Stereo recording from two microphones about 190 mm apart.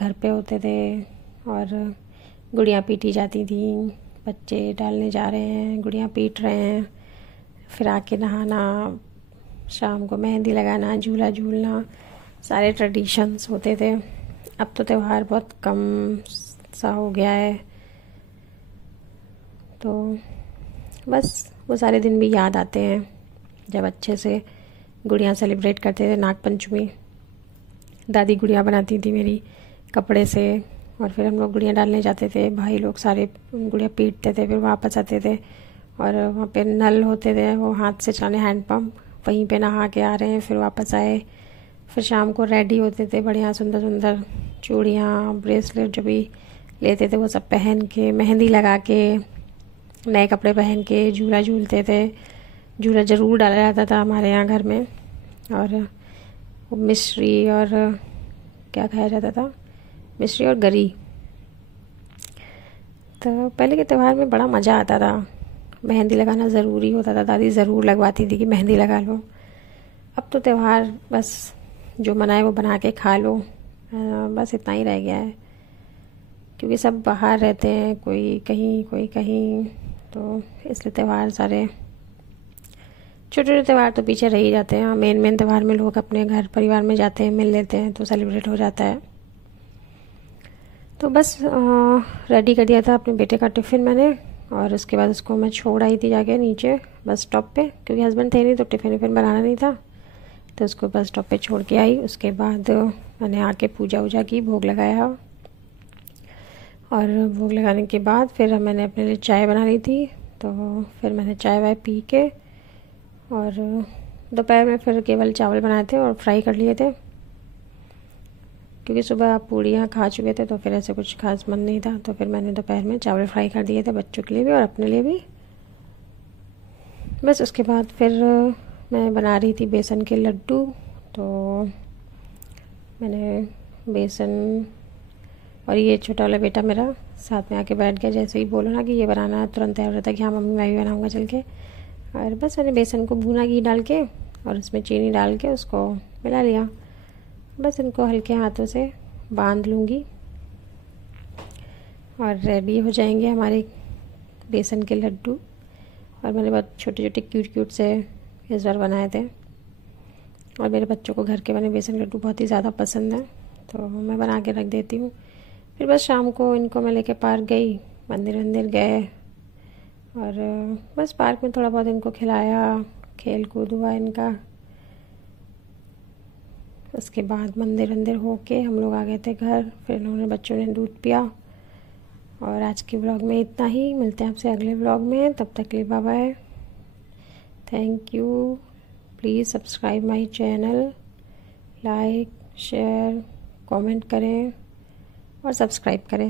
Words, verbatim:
घर पे होते थे और गुड़ियाँ पीटी जाती थी। बच्चे डालने जा रहे हैं, गुड़ियाँ पीट रहे हैं, फिर आके नहाना, शाम को मेहंदी लगाना, झूला झूलना, सारे ट्रेडिशंस होते थे। अब तो त्यौहार बहुत कम सा हो गया है, तो बस वो सारे दिन भी याद आते हैं जब अच्छे से गुड़ियाँ सेलिब्रेट करते थे। नाग पंचमी दादी गुड़ियाँ बनाती थी मेरी कपड़े से, और फिर हम लोग गुड़ियाँ डालने जाते थे। भाई लोग सारे गुड़ियाँ पीटते थे, फिर वापस आते थे और वहाँ पे नल होते थे, वो हाथ से चलाने हैंड पंप, वहीं पे नहा के आ रहे हैं, फिर वापस आए। फिर शाम को रेडी होते थे, बढ़िया सुंदर सुंदर चूड़ियाँ, ब्रेसलेट जो भी लेते थे वो सब पहन के, मेहंदी लगा के, नए कपड़े पहन के झूला झूलते थे। झूला ज़रूर डाला जाता था हमारे यहाँ घर में, और मिश्री और क्या खाया जाता था, मिश्री और गरी। तो पहले के त्यौहार में बड़ा मज़ा आता था। मेहंदी लगाना ज़रूरी होता था, दादी ज़रूर लगवाती थी कि मेहंदी लगा लो। अब तो त्यौहार बस जो मनाए वो बना के खा लो, बस इतना ही रह गया है, क्योंकि सब बाहर रहते हैं, कोई कहीं कोई कहीं, तो इसलिए त्यौहार सारे छोटे छोटे त्यौहार तो पीछे रह ही जाते हैं। मेन मेन त्यौहार में लोग अपने घर परिवार में जाते हैं, मिल लेते हैं, तो सेलिब्रेट हो जाता है। तो बस रेडी कर दिया था अपने बेटे का टिफ़िन मैंने, और उसके बाद उसको मैं छोड़ आई थी जाके नीचे बस स्टॉप पे, क्योंकि हस्बैंड थे नहीं तो टिफ़िन विफ़िन बनाना नहीं था, तो उसको बस स्टॉप पे छोड़ के आई। उसके बाद मैंने आके पूजा वूजा की, भोग लगाया, और भोग लगाने के बाद फिर मैंने अपने लिए चाय बना ली थी, तो फिर मैंने चाय वाय पी के, और दोपहर में फिर केवल चावल बनाए थे और फ्राई कर लिए थे, क्योंकि सुबह पूड़ियाँ खा चुके थे तो फिर ऐसे कुछ खास मन नहीं था। तो फिर मैंने दोपहर में चावल फ्राई कर दिए थे, बच्चों के लिए भी और अपने लिए भी। बस उसके बाद फिर मैं बना रही थी बेसन के लड्डू, तो मैंने बेसन, और ये छोटा वाला बेटा मेरा साथ में आके बैठ गया, जैसे ही बोलो ना कि ये बनाना है तुरंत तैयार रहता है कि हाँ मम्मी मैं भी बनाऊँगा चल के। और बस मैंने बेसन को भुना घी डाल के और उसमें चीनी डाल के उसको मिला लिया। बस इनको हल्के हाथों से बांध लूँगी और रेडी हो जाएंगे हमारे बेसन के लड्डू। और मैंने बहुत छोटे छोटे क्यूट क्यूट से इस बार बनाए थे, और मेरे बच्चों को घर के बने बेसन लड्डू बहुत ही ज़्यादा पसंद है, तो मैं बना के रख देती हूँ। फिर बस शाम को इनको मैं लेके पार्क गई, मंदिर मंदिर गए, और बस पार्क में थोड़ा बहुत इनको खिलाया, खेल कूद हुआ इनका। उसके बाद मंदिर मंदिर होके हम लोग आ गए थे घर। फिर उन्होंने बच्चों ने दूध पिया। और आज के ब्लॉग में इतना ही, मिलते हैं आपसे अगले ब्लॉग में, तब तक के लिए bye bye, thank you. Please subscribe my channel, like share comment करें और सब्सक्राइब करें।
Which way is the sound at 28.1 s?
45° right (ahead or behind).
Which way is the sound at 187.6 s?
40° right (ahead or behind).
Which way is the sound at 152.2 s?
45° right (ahead or behind).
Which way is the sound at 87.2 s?
50° right (ahead or behind).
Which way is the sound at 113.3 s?
40° right (ahead or behind).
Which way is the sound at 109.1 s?
45° right (ahead or behind).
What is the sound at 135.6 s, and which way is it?
A woman's voice, 45° right (ahead or behind).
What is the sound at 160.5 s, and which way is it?
Speech, 45° right (ahead or behind).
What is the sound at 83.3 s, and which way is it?
A woman's voice, 45° right (ahead or behind).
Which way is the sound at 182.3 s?
40° right (ahead or behind).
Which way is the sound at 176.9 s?
45° right (ahead or behind).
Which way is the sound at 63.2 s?
50° right (ahead or behind).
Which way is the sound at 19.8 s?
40° right (ahead or behind).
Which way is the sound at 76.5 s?
45° right (ahead or behind).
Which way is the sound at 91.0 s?
45° right (ahead or behind).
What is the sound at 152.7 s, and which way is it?
A woman's voice, 45° right (ahead or behind).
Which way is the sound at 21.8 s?
45° right (ahead or behind).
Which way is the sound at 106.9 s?
45° right (ahead or behind).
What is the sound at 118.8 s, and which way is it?
Speech, 40° right (ahead or behind).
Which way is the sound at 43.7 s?
45° right (ahead or behind).